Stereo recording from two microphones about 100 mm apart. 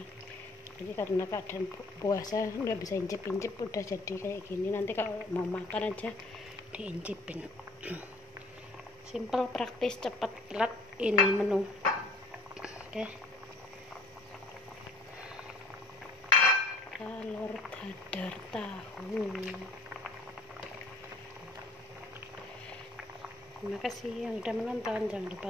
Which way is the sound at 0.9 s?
25° left (ahead or behind).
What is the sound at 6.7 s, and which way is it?
A woman's voice, 10° right (ahead or behind).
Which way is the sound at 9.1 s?
Centre (ahead or behind).